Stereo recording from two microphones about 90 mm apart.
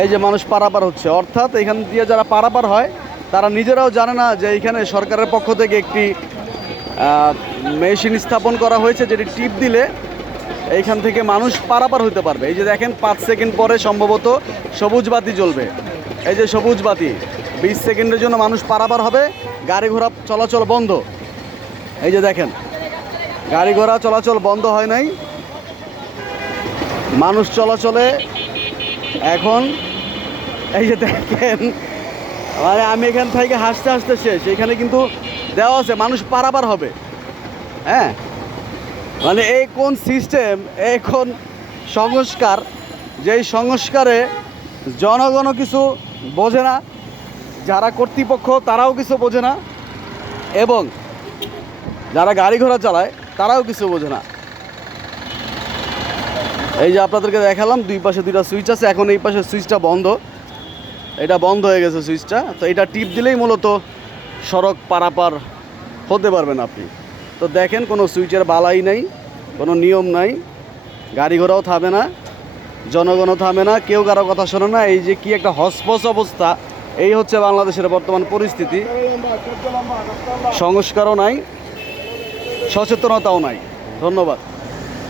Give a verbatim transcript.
এই যে মানুষ পারাপার হচ্ছে, অর্থাৎ এখান দিয়ে যারা পারাপার হয় তারা নিজেরাও জানে না যে এইখানে সরকারের পক্ষ থেকে একটি মেশিন স্থাপন করা হয়েছে, যেটি টিপ দিলে এইখান থেকে মানুষ পারাপার হতে পারবে। এই যে দেখেন পাঁচ সেকেন্ড পরে সম্ভবত সবুজ বাতি জ্বলবে, এই যে সবুজ বাতি, বিশ সেকেন্ডের জন্য মানুষ পারাপার হবে, গাড়ি ঘোড়া চলাচল বন্ধ। এই যে দেখেন গাড়ি ঘোড়া চলাচল বন্ধ হয় নাই, মানুষ চলাচলে এখন। এই যে দেখেন মানে আমি এখান থেকে হাসতে হাসতে শেষ। এখানে কিন্তু দেওয়া আছে মানুষ পারাপার হবে, হ্যাঁ মানে এই কোন সিস্টেম, এই কোন সংস্কার, যেই সংস্কারে জনগণও কিছু বোঝে না, যারা কর্তৃপক্ষ তারাও কিছু বোঝে না, এবং যারা গাড়ি ঘোড়া চালায় তারাও কিছু বোঝে না। এই যে আপনাদেরকে দেখালাম দুই পাশে দুইটা সুইচ আছে, এখন এই পাশে সুইচটা বন্ধ, এটা বন্ধ হয়ে গেছে সুইচটা, তো এটা টিপ দিলেই মূলত সড়ক পারাপার হতে পারবেন আপনি। তো দেখেন কোনো সুইচের বালাই নাই, কোনো নিয়ম নাই, গাড়ি ঘোড়াও থামে না, জনগণও থামে না, কেউ কারো কথা শোনে না। এই যে কি একটা হসপস অবস্থা, এই হচ্ছে বাংলাদেশের বর্তমান পরিস্থিতি। সংস্কারও নাই, সচেতনতাও নাই। ধন্যবাদ।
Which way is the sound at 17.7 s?
30° right (ahead or behind).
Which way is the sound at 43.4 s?
5° right (ahead or behind).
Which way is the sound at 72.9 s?
5° right (ahead or behind).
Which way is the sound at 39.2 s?
5° right (ahead or behind).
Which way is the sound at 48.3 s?
Centre (ahead or behind).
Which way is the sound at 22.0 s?
20° right (ahead or behind).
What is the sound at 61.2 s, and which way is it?
Speech, centre (ahead or behind).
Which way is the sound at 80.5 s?
10° right (ahead or behind).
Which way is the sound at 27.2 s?
25° right (ahead or behind).